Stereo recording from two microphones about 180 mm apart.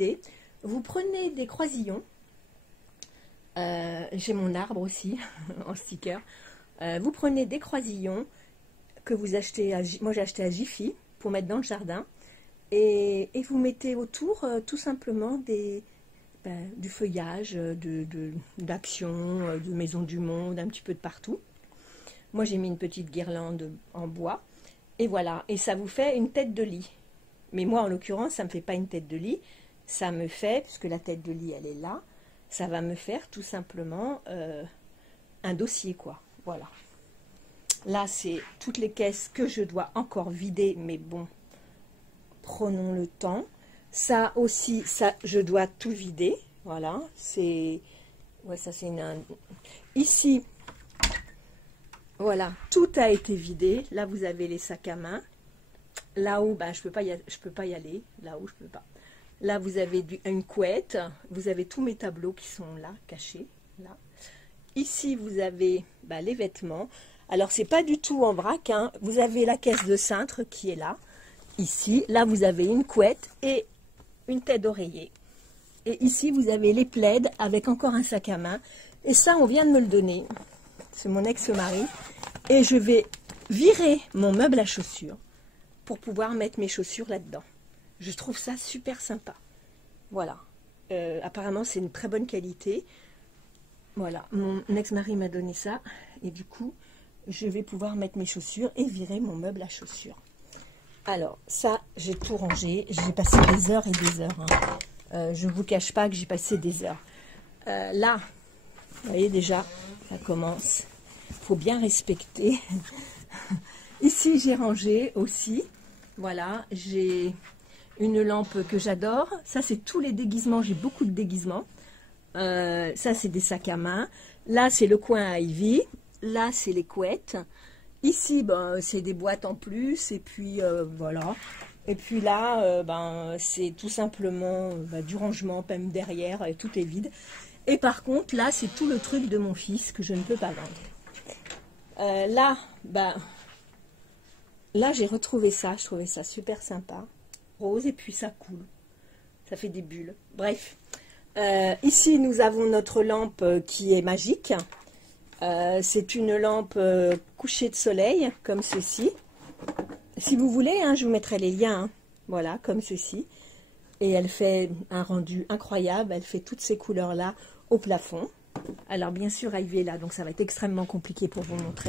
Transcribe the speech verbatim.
Vous prenez des croisillons. Euh, j'ai mon arbre aussi en sticker. Euh, vous prenez des croisillons que vous achetez, à, moi j'ai acheté à Jiffy pour mettre dans le jardin. Et, et vous mettez autour euh, tout simplement des, ben, du feuillage, de, de, d'Action, de Maison du Monde, un petit peu de partout. Moi j'ai mis une petite guirlande en bois. Et voilà, et ça vous fait une tête de lit. Mais moi en l'occurrence ça ne me fait pas une tête de lit. Ça me fait, puisque la tête de lit elle est là, ça va me faire tout simplement euh, un dossier quoi. Voilà. Là c'est toutes les caisses que je dois encore vider, mais bon, prenons le temps. Ça aussi, ça je dois tout vider. Voilà, c'est... Ouais, ça c'est une... Ici, voilà, tout a été vidé. Là vous avez les sacs à main. Là-haut, bah, je peux pas y aller, je peux pas y aller. Là-haut, je peux pas. Là, vous avez du, une couette. Vous avez tous mes tableaux qui sont là, cachés. Là. Ici, vous avez bah, les vêtements. Alors, c'est pas du tout en vrac. Hein. Vous avez la caisse de cintre qui est là. Ici, là, vous avez une couette et une tête d'oreiller. Et ici, vous avez les plaids avec encore un sac à main. Et ça, on vient de me le donner. C'est mon ex-mari. Et je vais virer mon meuble à chaussures pour pouvoir mettre mes chaussures là-dedans. Je trouve ça super sympa. Voilà. Euh, apparemment, c'est une très bonne qualité. Voilà. Mon ex-mari m'a donné ça. Et du coup, je vais pouvoir mettre mes chaussures et virer mon meuble à chaussures. Alors, ça, j'ai tout rangé. J'ai passé des heures et des heures. Hein. Euh, je ne vous cache pas que j'ai passé des heures. Euh, là, vous voyez déjà, ça commence. Il faut bien respecter. Ici, j'ai rangé aussi. Voilà, j'ai une lampe que j'adore. Ça, c'est tous les déguisements. J'ai beaucoup de déguisements. Euh, ça, c'est des sacs à main. Là, c'est le coin à Ivy. Là, c'est les couettes. Ici, ben, c'est des boîtes en plus. Et puis, euh, voilà. Et puis là, euh, ben, c'est tout simplement ben, du rangement, même derrière. Et tout est vide. Et par contre, là, c'est tout le truc de mon fils que je ne peux pas vendre. Euh, là, ben... Là, j'ai retrouvé ça, je trouvais ça super sympa. Rose, et puis ça coule. Ça fait des bulles. Bref. Euh, ici, nous avons notre lampe qui est magique. Euh, c'est une lampe euh, couchée de soleil, comme ceci. Si vous voulez, hein, je vous mettrai les liens. Hein. Voilà, comme ceci. Et elle fait un rendu incroyable. Elle fait toutes ces couleurs-là au plafond. Alors, bien sûr, Ivy est là, donc ça va être extrêmement compliqué pour vous montrer.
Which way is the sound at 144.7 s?
30° left (ahead or behind).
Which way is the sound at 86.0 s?
Centre (ahead or behind).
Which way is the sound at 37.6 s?
Centre (ahead or behind).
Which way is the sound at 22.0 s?
10° left (ahead or behind).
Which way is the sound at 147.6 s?
5° left (ahead or behind).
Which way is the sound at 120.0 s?
20° right (ahead or behind).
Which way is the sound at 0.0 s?
15° left (ahead or behind).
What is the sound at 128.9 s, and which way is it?
Speech, 20° left (ahead or behind).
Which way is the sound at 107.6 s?
15° left (ahead or behind).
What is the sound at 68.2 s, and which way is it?
Speech, 15° left (ahead or behind).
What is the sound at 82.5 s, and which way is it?
Speech, 15° left (ahead or behind).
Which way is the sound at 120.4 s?
10° left (ahead or behind).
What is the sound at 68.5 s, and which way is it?
Speech, centre (ahead or behind).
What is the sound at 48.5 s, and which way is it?
A woman's voice, 10° left (ahead or behind).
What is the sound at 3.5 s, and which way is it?
Speech, 20° left (ahead or behind).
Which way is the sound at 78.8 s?
25° left (ahead or behind).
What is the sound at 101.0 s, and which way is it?
Speech, 15° right (ahead or behind).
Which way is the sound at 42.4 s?
20° right (ahead or behind).